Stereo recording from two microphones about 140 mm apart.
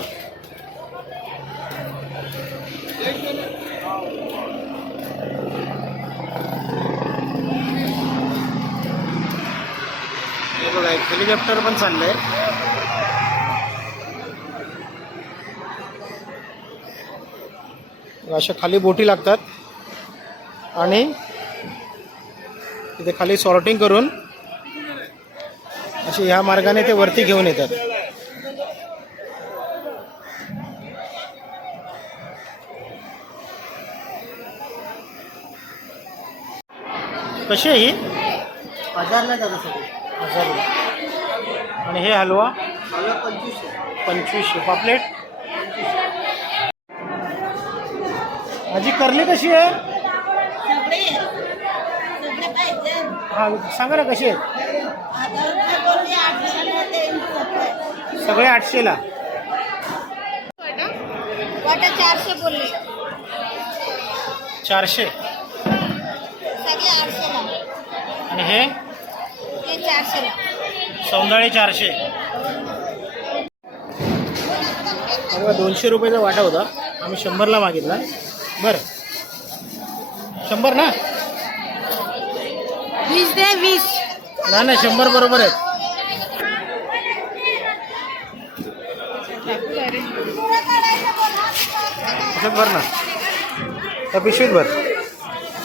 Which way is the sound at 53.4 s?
20° right (ahead or behind).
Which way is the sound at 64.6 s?
5° right (ahead or behind).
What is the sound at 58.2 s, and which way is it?
Speech, 20° right (ahead or behind).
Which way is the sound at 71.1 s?
5° right (ahead or behind).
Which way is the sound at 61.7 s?
65° right (ahead or behind).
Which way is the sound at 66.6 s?
75° right (ahead or behind).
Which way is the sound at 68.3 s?
5° right (ahead or behind).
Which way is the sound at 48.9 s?
20° right (ahead or behind).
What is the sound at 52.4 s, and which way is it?
Chatter, 75° right (ahead or behind).